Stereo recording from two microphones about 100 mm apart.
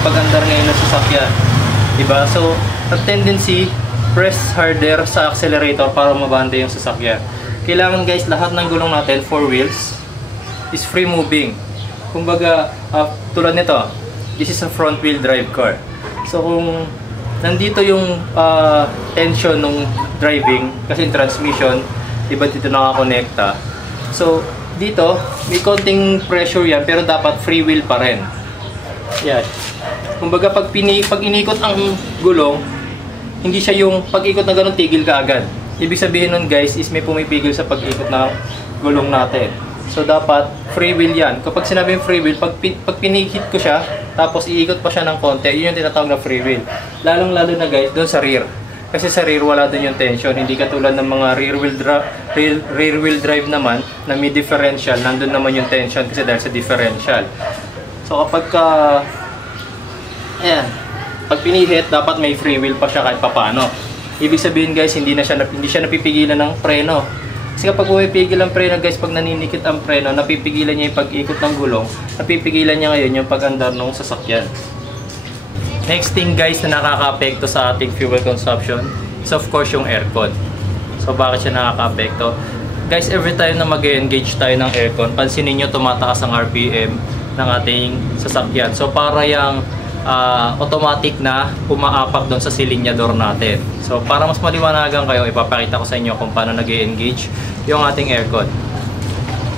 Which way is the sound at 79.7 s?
15° left (ahead or behind).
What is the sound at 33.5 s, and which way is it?
Speech, 10° left (ahead or behind).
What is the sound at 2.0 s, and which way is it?
Speech, 15° left (ahead or behind).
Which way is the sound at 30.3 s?
10° left (ahead or behind).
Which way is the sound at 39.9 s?
15° left (ahead or behind).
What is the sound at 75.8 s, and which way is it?
A man's voice, 15° left (ahead or behind).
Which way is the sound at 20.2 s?
15° left (ahead or behind).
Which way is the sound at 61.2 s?
5° left (ahead or behind).